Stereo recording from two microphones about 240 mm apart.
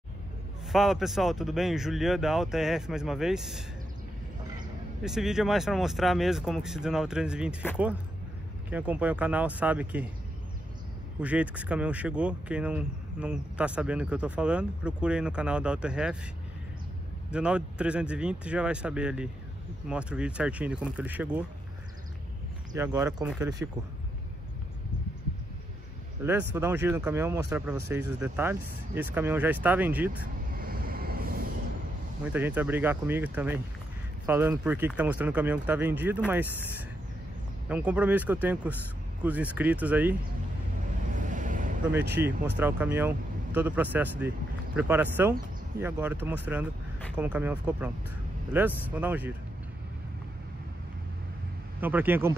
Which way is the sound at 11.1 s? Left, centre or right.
Centre.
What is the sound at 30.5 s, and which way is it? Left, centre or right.
Vehicle, right.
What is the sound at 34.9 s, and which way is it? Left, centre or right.
Speech, centre.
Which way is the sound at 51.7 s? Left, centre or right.
Centre.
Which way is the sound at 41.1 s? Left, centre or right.
Right.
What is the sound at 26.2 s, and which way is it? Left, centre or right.
Speech, centre.